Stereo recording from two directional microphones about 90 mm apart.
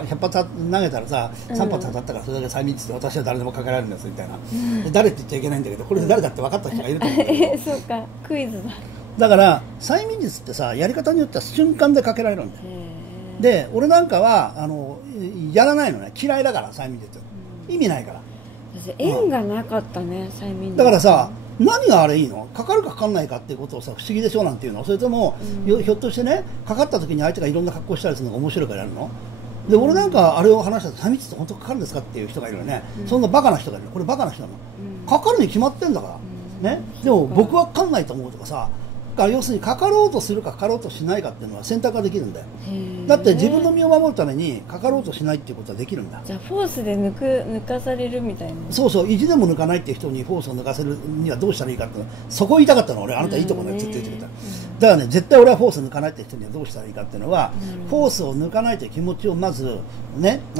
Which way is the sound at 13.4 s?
40° right (ahead or behind).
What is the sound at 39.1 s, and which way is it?
Speech, 45° right (ahead or behind).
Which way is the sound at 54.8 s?
40° right (ahead or behind).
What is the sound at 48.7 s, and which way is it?
Speech, 40° right (ahead or behind).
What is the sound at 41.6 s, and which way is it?
Speech, 45° right (ahead or behind).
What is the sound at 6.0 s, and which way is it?
Speech, 50° right (ahead or behind).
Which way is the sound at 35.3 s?
45° right (ahead or behind).